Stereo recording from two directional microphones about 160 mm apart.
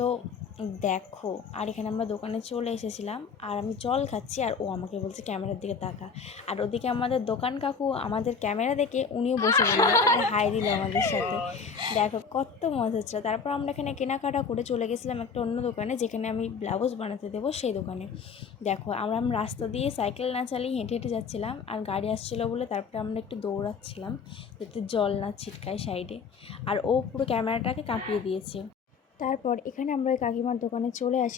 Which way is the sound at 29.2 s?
55° left (ahead or behind).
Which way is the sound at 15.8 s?
45° left (ahead or behind).